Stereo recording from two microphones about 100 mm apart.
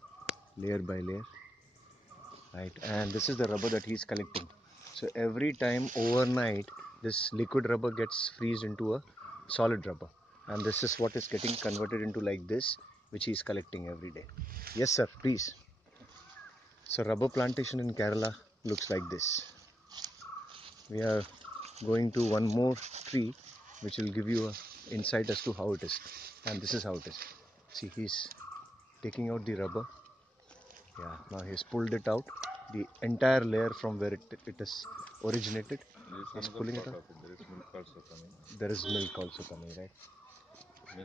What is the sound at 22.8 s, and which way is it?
Speech, 90° right.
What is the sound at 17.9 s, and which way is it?
Speech, 30° left (ahead or behind).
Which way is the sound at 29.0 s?
10° left (ahead or behind).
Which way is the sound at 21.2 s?
90° right.